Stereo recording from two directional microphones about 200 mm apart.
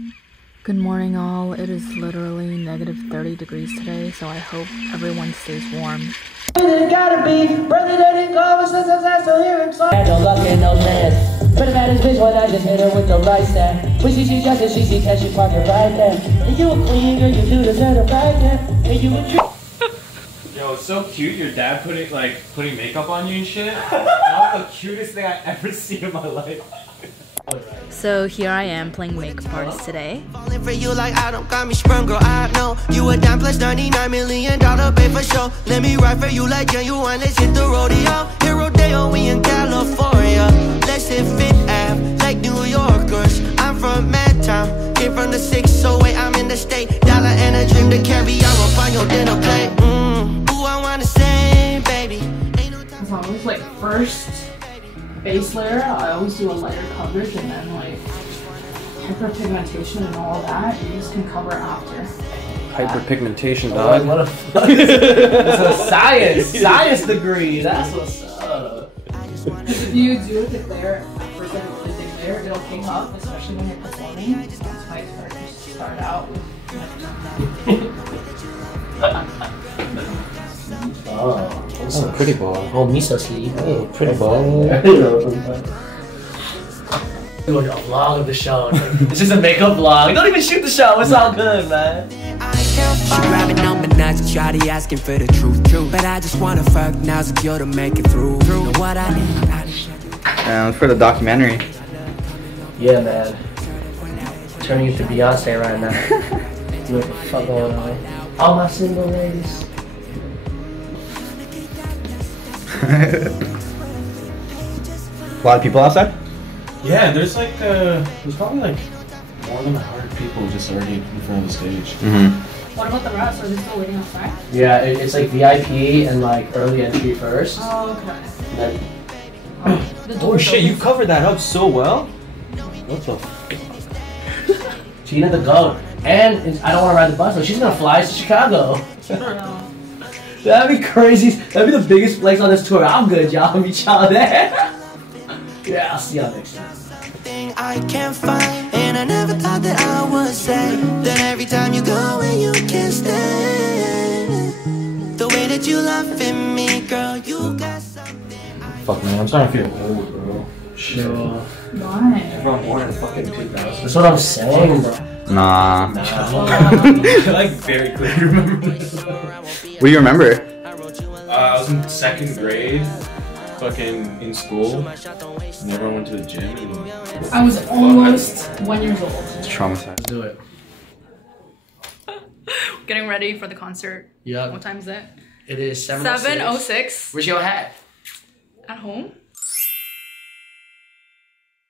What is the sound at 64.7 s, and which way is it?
A woman's voice, 5° right (ahead or behind).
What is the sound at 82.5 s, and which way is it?
A man's voice, centre (ahead or behind).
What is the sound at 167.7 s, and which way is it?
Music, centre (ahead or behind).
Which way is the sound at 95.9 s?
Centre (ahead or behind).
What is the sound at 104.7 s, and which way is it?
Music, centre (ahead or behind).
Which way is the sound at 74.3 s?
Centre (ahead or behind).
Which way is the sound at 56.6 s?
Centre (ahead or behind).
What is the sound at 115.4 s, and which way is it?
Music, centre (ahead or behind).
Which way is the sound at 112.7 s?
Centre (ahead or behind).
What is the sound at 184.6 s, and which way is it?
Speech, 15° right (ahead or behind).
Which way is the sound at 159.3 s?
25° left (ahead or behind).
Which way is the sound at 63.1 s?
15° right (ahead or behind).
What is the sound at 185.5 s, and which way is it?
Speech, 40° right (ahead or behind).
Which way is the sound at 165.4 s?
5° left (ahead or behind).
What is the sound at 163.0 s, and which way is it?
Music, centre (ahead or behind).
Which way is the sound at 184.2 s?
40° right (ahead or behind).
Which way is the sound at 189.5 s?
Centre (ahead or behind).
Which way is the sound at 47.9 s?
Centre (ahead or behind).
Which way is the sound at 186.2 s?
Centre (ahead or behind).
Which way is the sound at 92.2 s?
Centre (ahead or behind).